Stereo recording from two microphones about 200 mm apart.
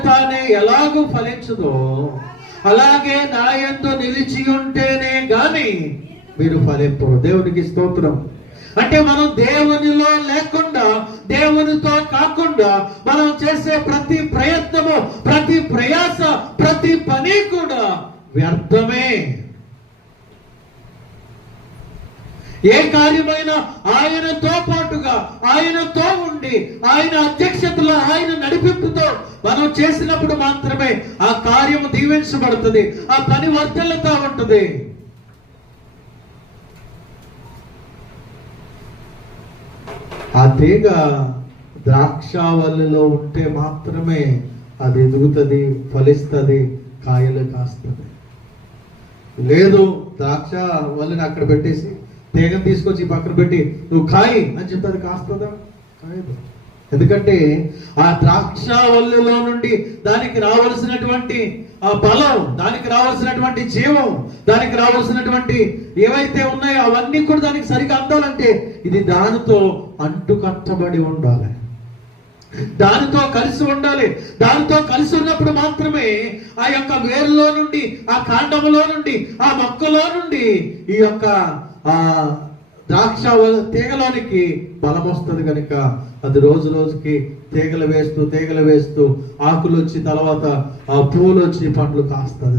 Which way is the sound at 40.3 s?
60° left (ahead or behind).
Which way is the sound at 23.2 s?
60° left (ahead or behind).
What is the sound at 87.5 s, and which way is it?
Speech, 60° left (ahead or behind).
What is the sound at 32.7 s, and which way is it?
A man's voice, 60° left (ahead or behind).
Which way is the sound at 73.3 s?
60° left (ahead or behind).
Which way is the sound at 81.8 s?
60° left (ahead or behind).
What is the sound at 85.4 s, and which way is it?
Speech, 60° left (ahead or behind).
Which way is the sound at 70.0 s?
60° left (ahead or behind).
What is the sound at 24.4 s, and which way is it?
A man's voice, 60° left (ahead or behind).